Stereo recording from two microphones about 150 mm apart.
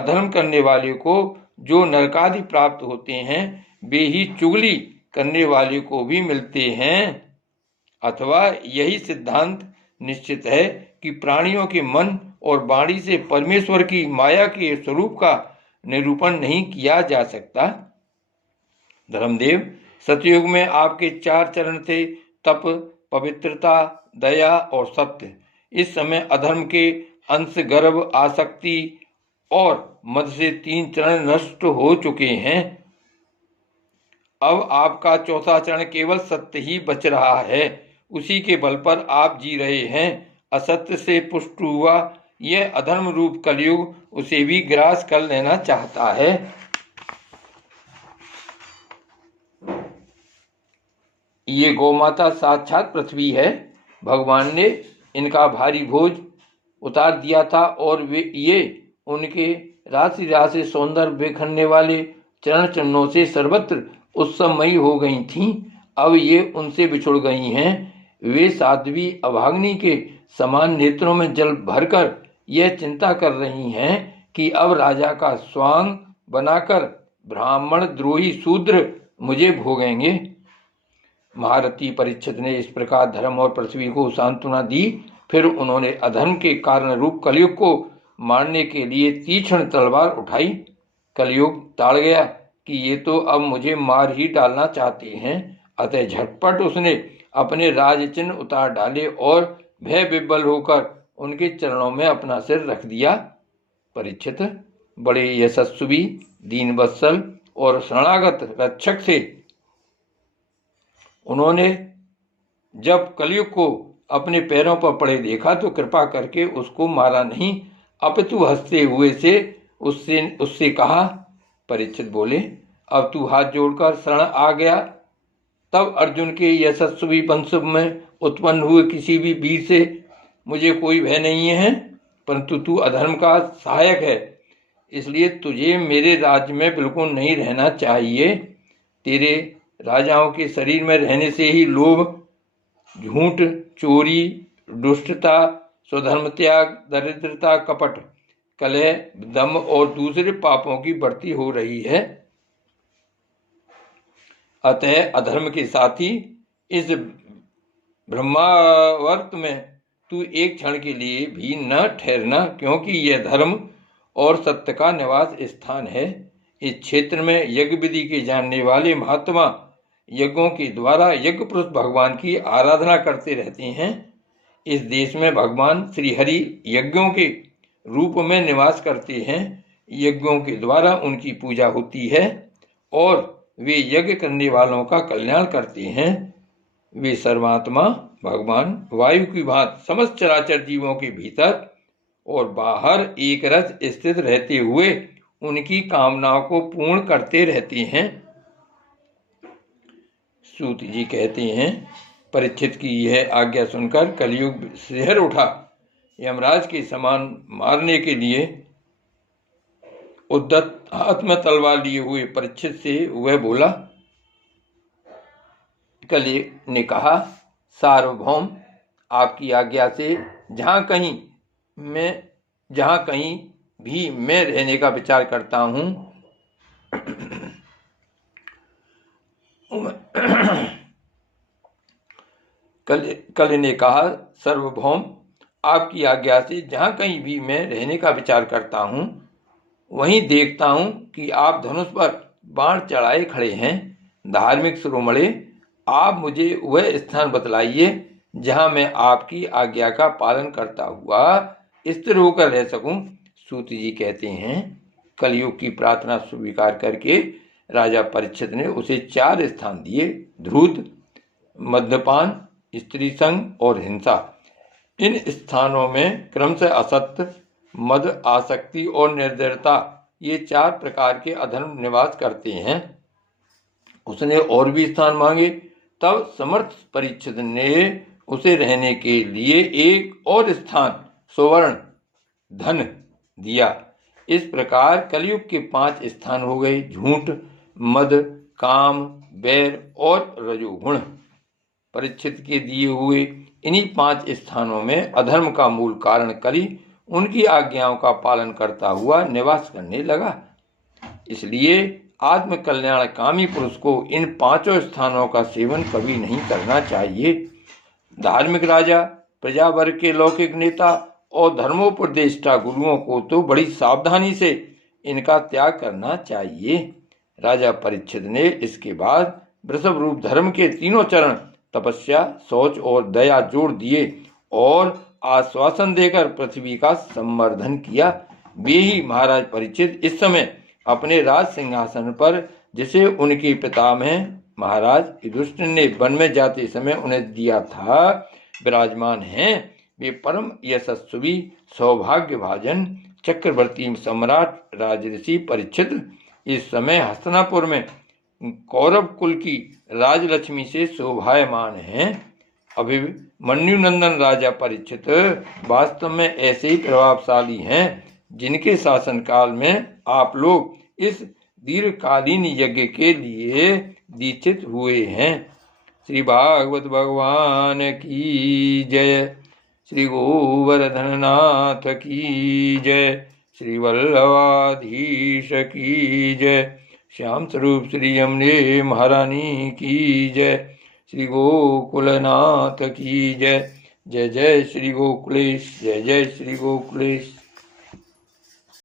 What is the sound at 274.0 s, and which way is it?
Speech, 30° left (ahead or behind).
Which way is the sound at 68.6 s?
30° left (ahead or behind).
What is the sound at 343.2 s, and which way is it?
A man's voice, 35° left (ahead or behind).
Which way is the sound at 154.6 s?
40° left (ahead or behind).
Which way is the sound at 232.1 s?
30° left (ahead or behind).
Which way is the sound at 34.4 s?
45° left (ahead or behind).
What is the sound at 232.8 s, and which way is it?
A man's voice, 35° left (ahead or behind).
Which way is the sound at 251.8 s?
35° left (ahead or behind).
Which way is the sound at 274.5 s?
35° left (ahead or behind).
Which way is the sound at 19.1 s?
45° left (ahead or behind).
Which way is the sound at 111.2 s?
30° left (ahead or behind).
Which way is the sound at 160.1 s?
40° left (ahead or behind).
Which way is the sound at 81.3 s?
35° left (ahead or behind).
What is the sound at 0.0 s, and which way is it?
Speech, 35° left (ahead or behind).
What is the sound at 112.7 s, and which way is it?
Speech, 35° left (ahead or behind).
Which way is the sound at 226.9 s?
30° left (ahead or behind).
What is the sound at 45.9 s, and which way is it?
Speech, 35° left (ahead or behind).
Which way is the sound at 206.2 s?
45° left (ahead or behind).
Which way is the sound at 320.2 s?
35° left (ahead or behind).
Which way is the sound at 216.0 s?
35° left (ahead or behind).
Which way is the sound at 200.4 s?
40° left (ahead or behind).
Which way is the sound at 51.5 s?
30° left (ahead or behind).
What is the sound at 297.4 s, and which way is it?
A man's voice, 35° left (ahead or behind).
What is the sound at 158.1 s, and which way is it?
Speech, 35° left (ahead or behind).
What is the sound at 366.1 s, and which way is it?
Speech, 40° left (ahead or behind).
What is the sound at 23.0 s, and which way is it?
Speech, 45° left (ahead or behind).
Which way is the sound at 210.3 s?
45° left (ahead or behind).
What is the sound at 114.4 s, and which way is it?
A man's voice, 30° left (ahead or behind).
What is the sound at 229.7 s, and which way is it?
Throat clearing, 30° left (ahead or behind).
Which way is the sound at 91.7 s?
35° left (ahead or behind).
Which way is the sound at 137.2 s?
40° left (ahead or behind).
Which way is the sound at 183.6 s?
40° left (ahead or behind).